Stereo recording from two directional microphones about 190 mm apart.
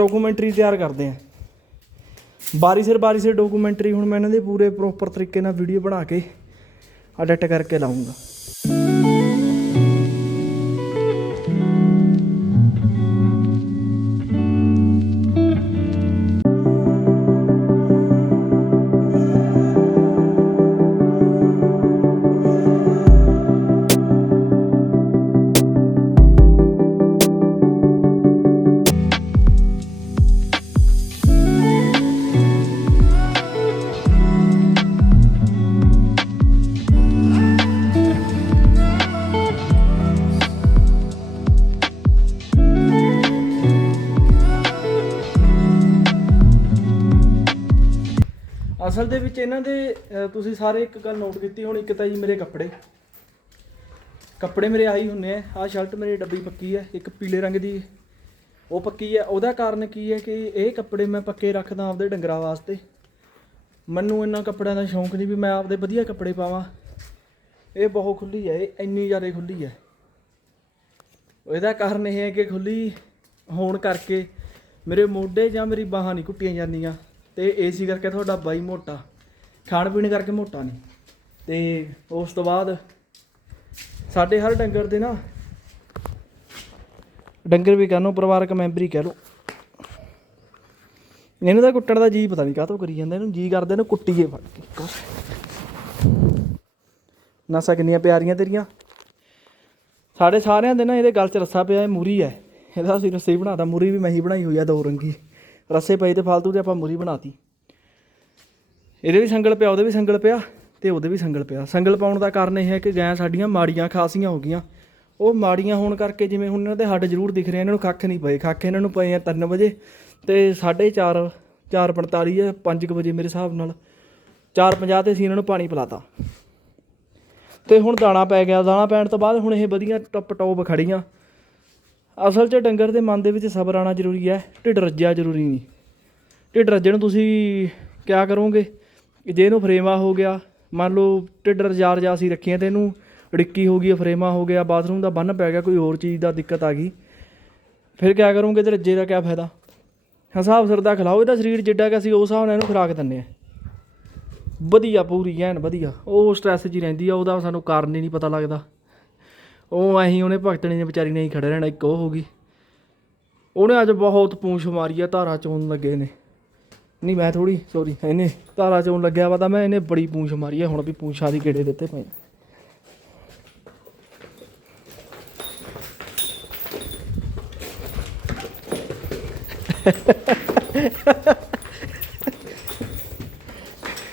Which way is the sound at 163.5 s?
5° right (ahead or behind).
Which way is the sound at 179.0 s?
Centre (ahead or behind).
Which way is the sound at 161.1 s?
5° right (ahead or behind).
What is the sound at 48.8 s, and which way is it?
Speech, 15° left (ahead or behind).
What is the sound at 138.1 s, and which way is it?
A man's voice, 5° right (ahead or behind).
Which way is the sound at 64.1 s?
20° left (ahead or behind).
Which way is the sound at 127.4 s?
5° right (ahead or behind).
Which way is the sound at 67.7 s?
20° left (ahead or behind).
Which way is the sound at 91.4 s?
10° right (ahead or behind).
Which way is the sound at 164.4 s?
Centre (ahead or behind).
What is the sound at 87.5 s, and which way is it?
Speech, 5° left (ahead or behind).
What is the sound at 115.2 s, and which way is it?
A man's voice, 20° right (ahead or behind).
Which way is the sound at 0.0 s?
15° right (ahead or behind).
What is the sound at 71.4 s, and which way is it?
Speech, 15° left (ahead or behind).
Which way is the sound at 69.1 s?
20° left (ahead or behind).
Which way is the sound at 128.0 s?
Centre (ahead or behind).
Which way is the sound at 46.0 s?
Centre (ahead or behind).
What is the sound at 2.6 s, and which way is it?
A man's voice, 15° right (ahead or behind).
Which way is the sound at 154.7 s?
Centre (ahead or behind).